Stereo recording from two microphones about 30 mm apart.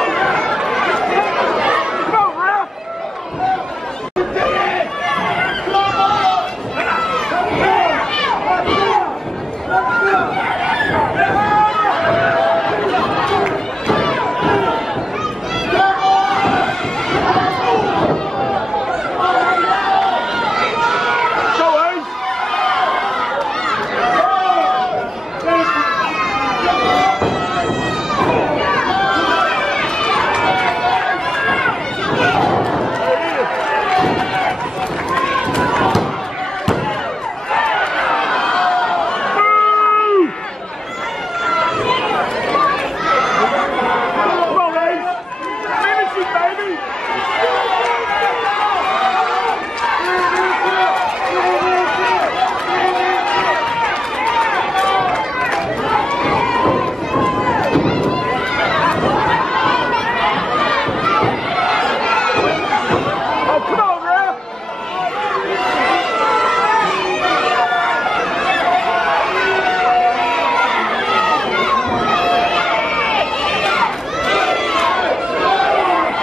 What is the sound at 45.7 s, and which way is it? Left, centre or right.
Chatter, left.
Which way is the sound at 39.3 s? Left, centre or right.
Left.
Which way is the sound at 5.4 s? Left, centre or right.
Left.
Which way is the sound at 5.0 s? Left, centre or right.
Centre.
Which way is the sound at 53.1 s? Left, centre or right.
Left.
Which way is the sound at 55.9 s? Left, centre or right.
Centre.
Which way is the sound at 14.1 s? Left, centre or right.
Centre.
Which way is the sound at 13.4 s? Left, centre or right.
Centre.